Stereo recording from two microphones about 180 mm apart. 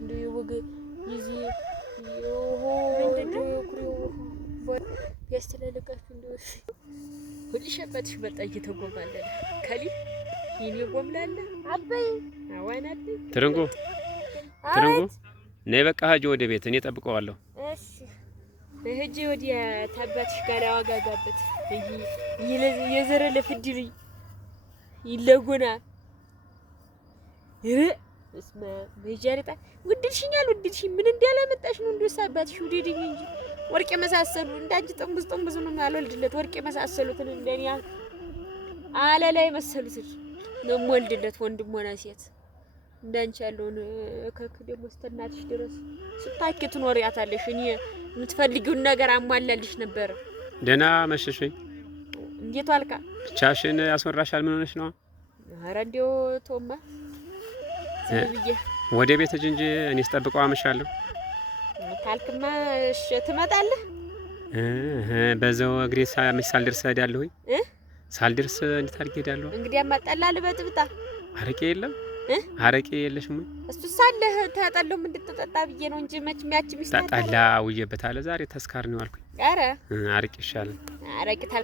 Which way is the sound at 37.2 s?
75° right (ahead or behind).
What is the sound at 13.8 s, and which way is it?
Wheeze, 90° right.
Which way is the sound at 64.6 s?
10° left (ahead or behind).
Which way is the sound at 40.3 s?
90° right.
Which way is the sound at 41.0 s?
90° right.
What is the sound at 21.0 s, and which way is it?
Music, 90° right.